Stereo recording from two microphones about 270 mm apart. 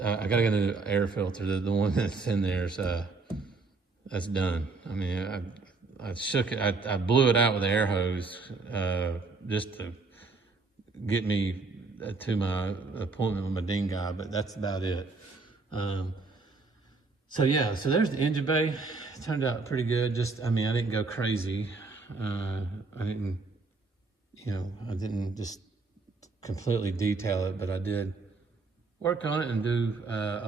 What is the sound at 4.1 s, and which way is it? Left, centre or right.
A man's voice, centre.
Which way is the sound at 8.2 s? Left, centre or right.
Centre.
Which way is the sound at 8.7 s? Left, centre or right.
Centre.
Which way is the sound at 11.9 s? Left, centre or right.
Centre.